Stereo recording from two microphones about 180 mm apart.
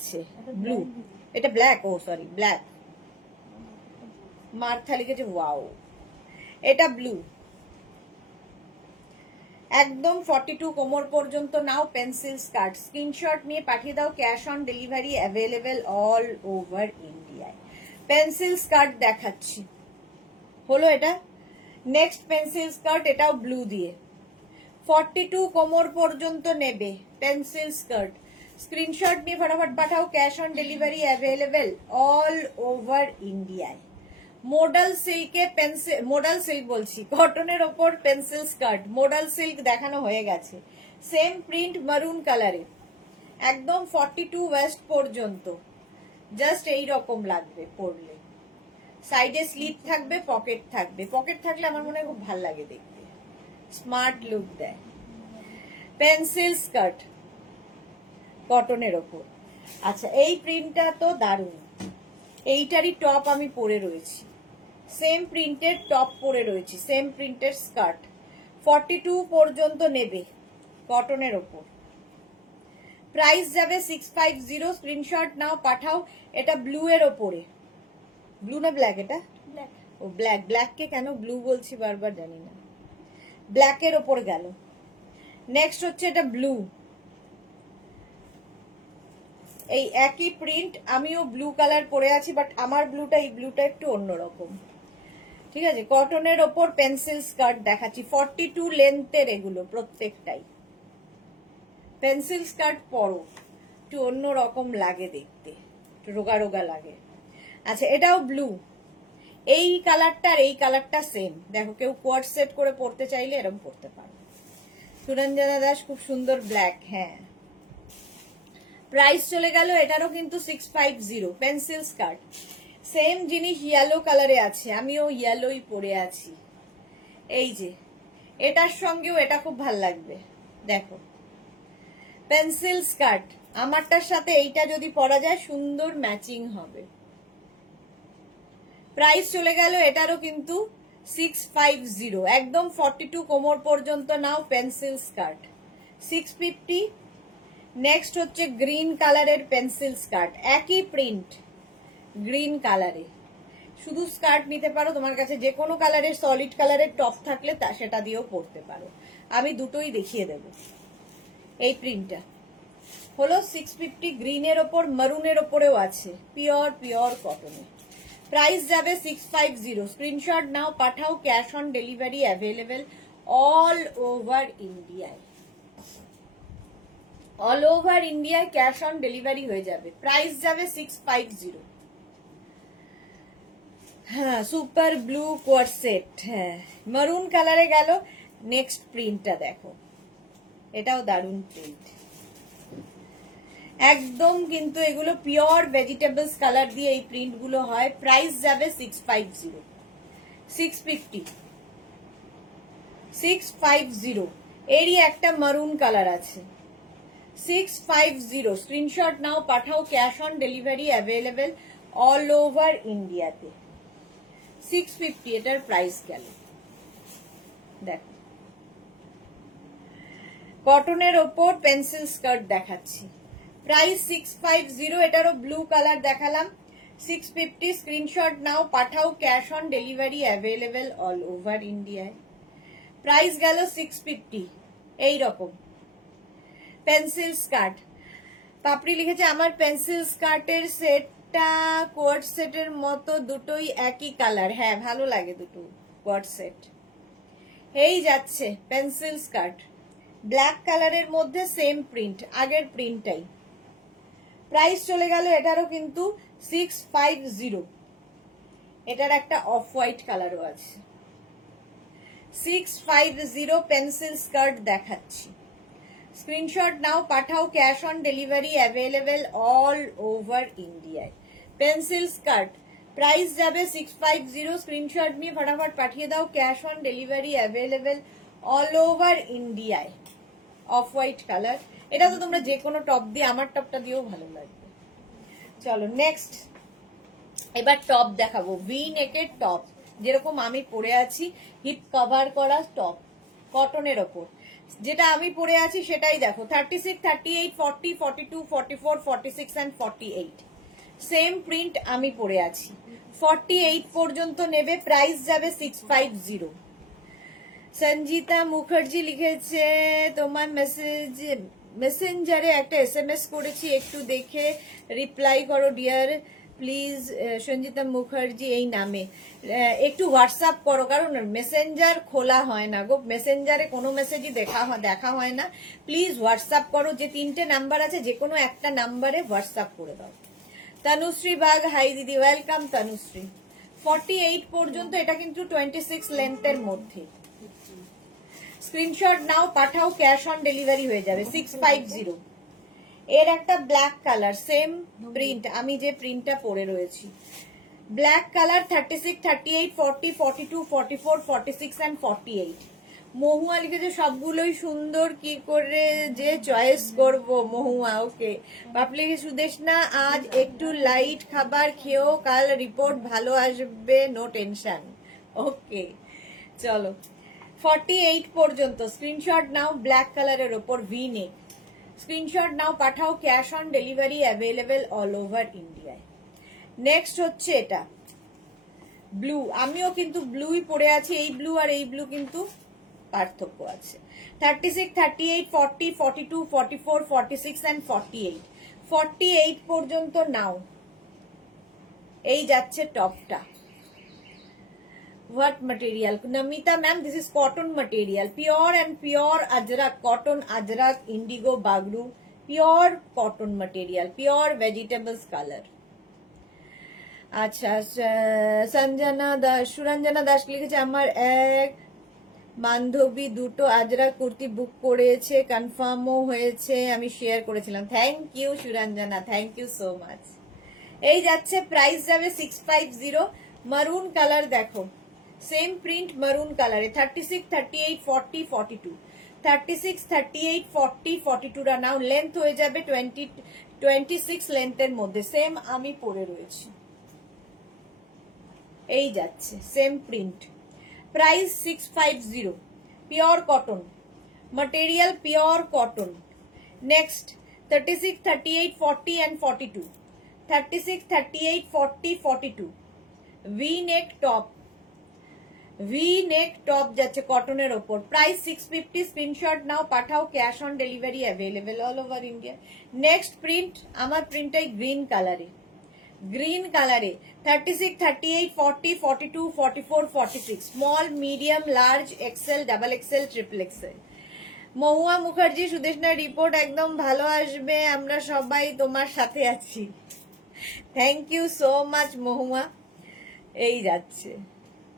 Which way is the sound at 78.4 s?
20° right (ahead or behind).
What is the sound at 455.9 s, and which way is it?
A woman's voice, 25° right (ahead or behind).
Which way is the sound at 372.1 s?
25° right (ahead or behind).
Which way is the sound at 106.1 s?
20° right (ahead or behind).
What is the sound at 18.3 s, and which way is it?
A woman's voice, 20° right (ahead or behind).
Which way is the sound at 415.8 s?
25° right (ahead or behind).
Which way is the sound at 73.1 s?
25° right (ahead or behind).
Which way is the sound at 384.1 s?
25° right (ahead or behind).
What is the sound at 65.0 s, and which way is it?
A woman's voice, 25° right (ahead or behind).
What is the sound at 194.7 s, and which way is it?
A woman's voice, 20° right (ahead or behind).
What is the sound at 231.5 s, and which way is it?
A woman's voice, 25° right (ahead or behind).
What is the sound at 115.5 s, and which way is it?
A woman's voice, 25° right (ahead or behind).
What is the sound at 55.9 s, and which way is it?
A woman's voice, 25° right (ahead or behind).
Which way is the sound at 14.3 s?
20° right (ahead or behind).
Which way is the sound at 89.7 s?
20° right (ahead or behind).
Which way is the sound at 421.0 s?
25° right (ahead or behind).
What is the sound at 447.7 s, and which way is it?
A woman's voice, 25° right (ahead or behind).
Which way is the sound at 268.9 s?
25° right (ahead or behind).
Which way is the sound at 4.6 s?
25° right (ahead or behind).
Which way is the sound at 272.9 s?
25° right (ahead or behind).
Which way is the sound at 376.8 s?
25° right (ahead or behind).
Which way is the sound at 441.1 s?
25° right (ahead or behind).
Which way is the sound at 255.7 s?
20° right (ahead or behind).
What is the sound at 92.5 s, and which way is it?
A woman's voice, 15° right (ahead or behind).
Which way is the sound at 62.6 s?
25° right (ahead or behind).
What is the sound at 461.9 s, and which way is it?
A woman's voice, 25° right (ahead or behind).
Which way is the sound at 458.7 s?
20° right (ahead or behind).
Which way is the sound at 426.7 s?
25° right (ahead or behind).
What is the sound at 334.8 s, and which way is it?
A woman's voice, 25° right (ahead or behind).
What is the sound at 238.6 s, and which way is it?
A woman's voice, 25° right (ahead or behind).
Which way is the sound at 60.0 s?
20° right (ahead or behind).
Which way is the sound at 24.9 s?
25° right (ahead or behind).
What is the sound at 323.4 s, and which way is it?
A woman's voice, 25° right (ahead or behind).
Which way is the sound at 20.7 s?
25° right (ahead or behind).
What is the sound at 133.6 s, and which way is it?
A woman's voice, 25° right (ahead or behind).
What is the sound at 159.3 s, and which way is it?
A woman's voice, 25° right (ahead or behind).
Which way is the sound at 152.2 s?
25° right (ahead or behind).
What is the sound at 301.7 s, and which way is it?
Female singing, 25° right (ahead or behind).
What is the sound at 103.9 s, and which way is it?
A woman's voice, 20° right (ahead or behind).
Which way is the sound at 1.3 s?
25° right (ahead or behind).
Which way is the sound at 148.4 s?
20° right (ahead or behind).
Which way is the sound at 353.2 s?
25° right (ahead or behind).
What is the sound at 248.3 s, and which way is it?
A woman's voice, 20° right (ahead or behind).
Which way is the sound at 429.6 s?
25° right (ahead or behind).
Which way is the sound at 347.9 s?
25° right (ahead or behind).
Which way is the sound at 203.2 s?
25° right (ahead or behind).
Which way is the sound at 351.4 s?
30° right (ahead or behind).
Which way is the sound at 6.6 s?
20° right (ahead or behind).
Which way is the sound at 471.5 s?
25° right (ahead or behind).